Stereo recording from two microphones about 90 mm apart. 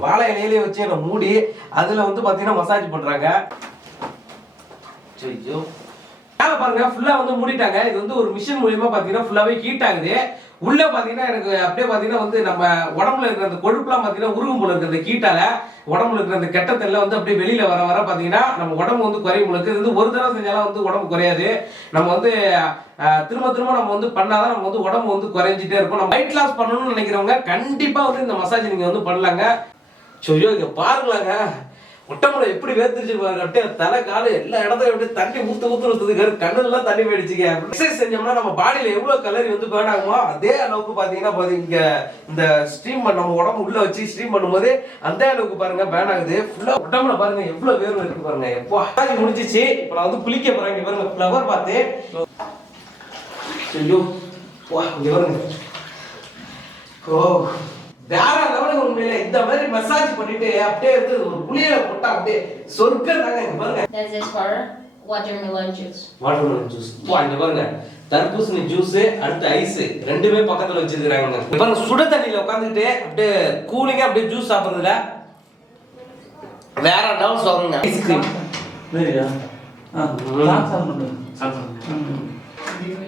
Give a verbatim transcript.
வாழை இலையிலே வச்சு அதை மூடி அதுல வந்து பாத்தீங்கன்னா மசாஜ் பண்றாங்க. ஐயோ மேல பாருங்க ஃபுல்லா வந்து மூடிட்டாங்க. இது வந்து ஒரு மிஷின் மூலமா பாத்தீங்கன்னா ஃபுல்லாவே ஹீட் ஆகுது. உள்ள பாத்தீங்கன்னா எனக்கு அப்படியே பாத்தீங்கன்னா வந்து நம்ம உடம்புல இருக்கிற அந்த கொழுப்புலாம் பாத்தீங்கன்னா உருகும் போல இருக்கிற ஹீட்டால உடம்புல இருக்கிற அந்த கெட்டத்தெல்லாம் வந்து அப்படியே வெளியில வர வர பாத்தீங்கன்னா நம்ம உடம்பு வந்து குறையும் போல இருக்கு. இது வந்து ஒரு தடவை செஞ்சாலும் வந்து உடம்பு குறையாது. நம்ம வந்து திரும்ப திரும்ப நம்ம வந்து பண்ணாதான் நம்ம வந்து உடம்பு வந்து குறைஞ்சிட்டே இருக்கும். நம்ம வெயிட் லாஸ் பண்ணணும்னு நினைக்கிறவங்க கண்டிப்பா வந்து இந்த மசாஜ் நீங்க வந்து பண்ணலாங்க. ஐயோ இங்க பாருங்களாங்க முட்டை எப்படி வேர்த்துருச்சு பாருங்க. அப்படியே தலை காலு எல்லா இடத்துல எப்படி தண்ணி ஊத்து ஊத்து ஊத்துதுக்கு கண்ணுலாம் தண்ணி போயிடுச்சுங்க. எக்ஸசைஸ் செஞ்சோம்னா நம்ம பாடியில எவ்வளவு கலரி வந்து பேர்ன் ஆகுமோ அதே அளவுக்கு பாத்தீங்கன்னா பாத்தீங்க இந்த ஸ்ட்ரீம் நம்ம உடம்பு உள்ள வச்சு ஸ்ட்ரீம் பண்ணும்போது அந்த அளவுக்கு பாருங்க பேர்ன் ஆகுது. ஃபுல்லா உடம்புல பாருங்க எவ்வளவு வேர்வை இருக்கு பாருங்க. எப்போ முடிஞ்சிச்சு இப்ப நான் வந்து குளிக்க போறேன். பாருங்க ஃப்ளவர் பார்த்து ஐயோ வா இங்க பாருங்க. ஓ வேற லெவலுக்கு உண்மையில இந்த மாதிரி மசாஜ் பண்ணிட்டு அப்படியே வந்து ஒரு குளியல போட்டா அப்படியே சொர்க்கம் தாங்க. இங்க பாருங்க this is for watermelon juice watermelon juice வா இங்க பாருங்க தர்பூசணி ஜூஸ் அடுத்து ஐஸ் ரெண்டுமே பக்கத்துல வச்சிருக்காங்க. இங்க பாருங்க சுட தண்ணியில உட்கார்ந்துட்டு அப்படியே கூலிங்கா அப்படியே ஜூஸ் சாப்பிடுறதுல வேற லெவல் சொல்லுங்க. ஐஸ்கிரீம் சரியா ஆ சாப்பிடுங்க சாப்பிடுங்க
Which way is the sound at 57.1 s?
30° left (ahead or behind).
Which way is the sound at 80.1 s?
40° left (ahead or behind).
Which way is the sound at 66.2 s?
55° left (ahead or behind).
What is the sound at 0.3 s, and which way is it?
Speech, 40° right (ahead or behind).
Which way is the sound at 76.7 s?
40° left (ahead or behind).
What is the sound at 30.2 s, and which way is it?
A man's voice, 15° left (ahead or behind).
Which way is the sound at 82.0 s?
35° left (ahead or behind).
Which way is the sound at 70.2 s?
55° left (ahead or behind).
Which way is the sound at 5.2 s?
35° right (ahead or behind).